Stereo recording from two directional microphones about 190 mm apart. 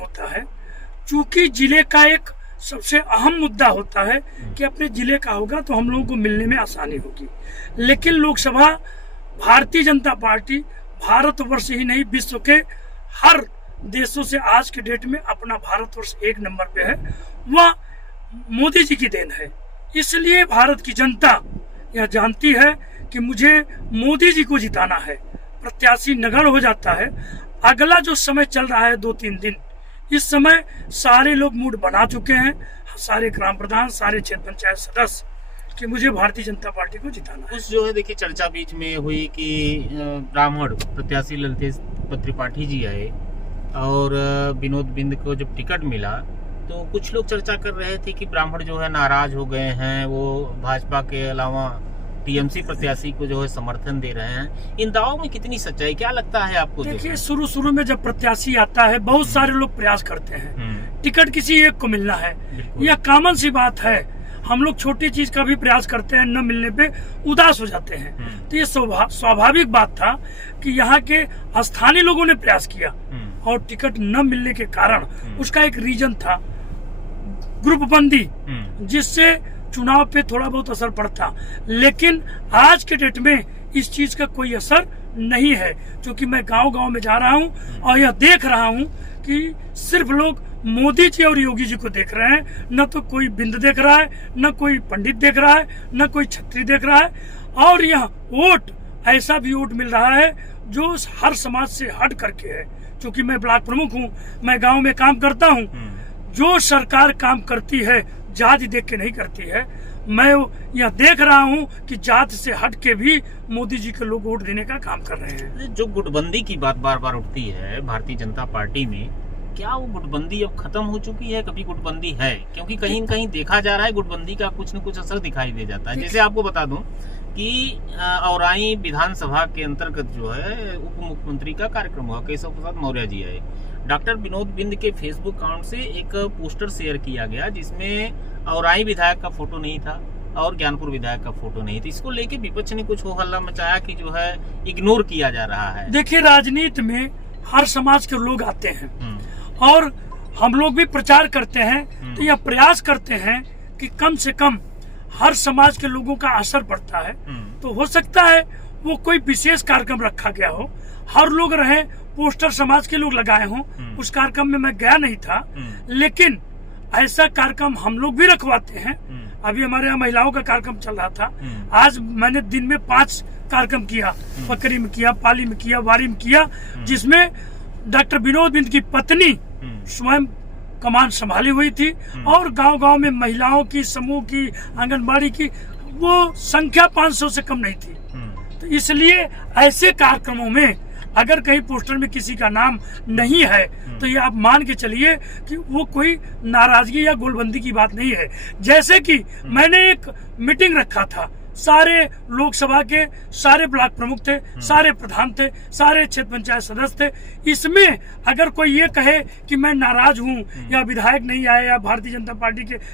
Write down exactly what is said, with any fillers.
होता है, चूंकि जिले का एक सबसे अहम मुद्दा होता है कि अपने जिले का होगा तो हम लोगों को मिलने में आसानी होगी। लेकिन लोकसभा भारतीय जनता पार्टी भारतवर्ष ही नहीं विश्व के हर देशों से आज के डेट में अपना भारतवर्ष एक नंबर पे है, वह मोदी जी की देन है। इसलिए भारत की जनता यह जानती है कि मुझे मोदी जी को जिताना है। प्रत्याशी नगण्य हो जाता है। अगला जो समय चल रहा है दो तीन दिन, इस समय सारे लोग मूड बना चुके हैं, सारे ग्राम प्रधान, सारे क्षेत्र पंचायत सदस्य, कि मुझे भारतीय जनता पार्टी को जिताना है। उस जो है देखिए चर्चा बीच में हुई कि ब्राह्मण प्रत्याशी ललितेश त्रिपाठी जी आए और विनोद बिंद को जब टिकट मिला तो कुछ लोग चर्चा कर रहे थे कि ब्राह्मण जो है नाराज हो गए हैं, वो भाजपा के अलावा टीएमसी प्रत्याशी को जो है समर्थन दे रहे हैं। इन दावों में कितनी सच्चाई, क्या लगता है आपको? देखिए शुरू शुरू में जब प्रत्याशी आता है बहुत सारे लोग प्रयास करते हैं टिकट किसी एक को मिलना है, यह कॉमन सी बात है। हम लोग छोटी चीज का भी प्रयास करते हैं, न मिलने पे उदास हो जाते हैं। तो ये स्वाभाविक बात था कि यहाँ के स्थानीय लोगों ने प्रयास किया और टिकट न मिलने के कारण उसका एक रीजन था ग्रुप बंदी, जिससे चुनाव पे थोड़ा बहुत असर पड़ता। लेकिन आज के डेट में इस चीज का कोई असर नहीं है, क्योंकि मैं गांव गांव में जा रहा हूं और यह देख रहा हूं कि सिर्फ लोग मोदी जी और योगी जी को देख रहे हैं। न तो कोई बिंद देख रहा है, न कोई पंडित देख रहा है, न कोई छत्री देख रहा है। और यह वोट ऐसा भी वोट मिल रहा है जो हर समाज से हट करके है। क्योंकि मैं ब्लॉक प्रमुख हूँ, मैं गाँव में काम करता हूँ। जो सरकार काम करती है जाति देख के नहीं करती है। मैं यह देख रहा हूं कि जाति से हट के भी मोदी जी के लोग वोट देने का काम कर रहे हैं। जो गुटबंदी की बात बार बार उठती है भारतीय जनता पार्टी में, क्या वो गुटबंदी अब खत्म हो चुकी है? कभी गुटबंदी है? क्योंकि कहीं कहीं देखा जा रहा है गुटबंदी का कुछ न कुछ असर दिखाई दे जाता है। जैसे आपको बता दूं कि औराई विधानसभा के अंतर्गत जो है उप मुख्यमंत्री का कार्यक्रम हुआ, केशव प्रसाद मौर्य जी आए। डॉक्टर विनोद बिंद के फेसबुक अकाउंट से एक पोस्टर शेयर किया गया जिसमें औराई विधायक का फोटो नहीं था और ज्ञानपुर विधायक का फोटो नहीं था। इसको लेके विपक्ष ने कुछ हो हल्ला मचाया कि जो है इग्नोर किया जा रहा है। देखिए राजनीति में हर समाज के लोग आते हैं और हम लोग भी प्रचार करते हैं, तो यह प्रयास करते हैं कि कम से कम हर समाज के लोगों का असर पड़ता है। तो हो सकता है वो कोई विशेष कार्यक्रम रखा गया हो, हर लोग रहे, पोस्टर समाज के लोग लगाए हों। उस कार्यक्रम में मैं गया नहीं था, लेकिन ऐसा कार्यक्रम हम लोग भी रखवाते हैं। अभी हमारे यहाँ महिलाओं का कार्यक्रम चल रहा था, आज मैंने दिन में पांच कार्यक्रम किया, पकरी में किया, पाली में किया, वारी में किया, जिसमें डॉक्टर विनोद बिंद की पत्नी स्वयं कमान संभाली हुई थी और गांव गांव में महिलाओं की, समूह की, आंगनबाड़ी की वो संख्या पाँच सौ से कम नहीं थी। तो इसलिए ऐसे कार्यक्रमों में अगर कहीं पोस्टर में किसी का नाम नहीं है तो ये आप मान के चलिए कि वो कोई नाराजगी या गोलबंदी की बात नहीं है। जैसे कि मैंने एक मीटिंग रखा था, सारे लोकसभा के सारे ब्लॉक प्रमुख थे, सारे प्रधान थे, सारे क्षेत्र पंचायत सदस्य थे। इसमें अगर कोई ये कहे कि मैं नाराज हूँ या विधायक नहीं आए या भारतीय जनता पार्टी के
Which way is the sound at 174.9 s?
15° left (ahead or behind).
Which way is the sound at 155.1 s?
15° left (ahead or behind).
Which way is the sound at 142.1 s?
10° right (ahead or behind).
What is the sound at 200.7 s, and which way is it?
Speech, 15° left (ahead or behind).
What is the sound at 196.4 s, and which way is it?
Speech, 10° left (ahead or behind).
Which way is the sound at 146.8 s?
15° left (ahead or behind).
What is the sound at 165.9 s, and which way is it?
Speech, 15° left (ahead or behind).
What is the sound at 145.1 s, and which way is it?
Speech, 10° right (ahead or behind).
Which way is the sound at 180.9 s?
15° left (ahead or behind).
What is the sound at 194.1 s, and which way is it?
Speech, 15° left (ahead or behind).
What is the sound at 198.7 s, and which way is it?
Speech, 15° left (ahead or behind).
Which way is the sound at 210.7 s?
15° left (ahead or behind).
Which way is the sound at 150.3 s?
15° left (ahead or behind).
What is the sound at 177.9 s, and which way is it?
Speech, 15° left (ahead or behind).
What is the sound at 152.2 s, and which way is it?
Speech, 15° left (ahead or behind).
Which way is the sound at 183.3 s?
15° left (ahead or behind).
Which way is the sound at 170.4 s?
15° left (ahead or behind).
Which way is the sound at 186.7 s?
15° left (ahead or behind).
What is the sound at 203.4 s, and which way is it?
Speech, 15° left (ahead or behind).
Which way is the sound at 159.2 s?
10° left (ahead or behind).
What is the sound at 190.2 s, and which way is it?
Speech, 15° left (ahead or behind).